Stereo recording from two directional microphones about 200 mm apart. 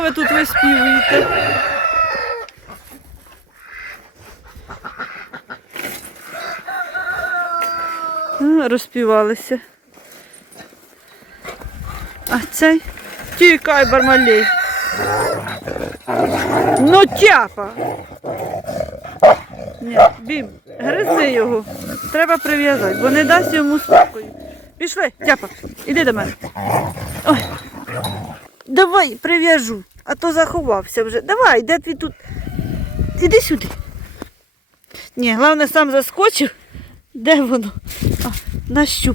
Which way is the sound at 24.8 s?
10° left (ahead or behind).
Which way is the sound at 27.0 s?
15° left (ahead or behind).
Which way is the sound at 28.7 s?
15° left (ahead or behind).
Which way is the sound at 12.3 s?
Centre (ahead or behind).